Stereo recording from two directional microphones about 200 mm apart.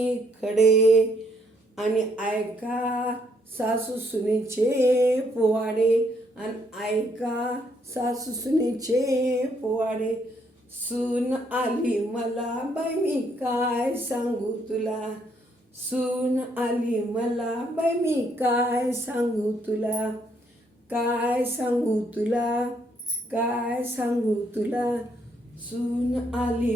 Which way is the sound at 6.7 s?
Centre (ahead or behind).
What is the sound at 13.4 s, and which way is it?
Speech, 10° right (ahead or behind).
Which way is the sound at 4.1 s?
10° right (ahead or behind).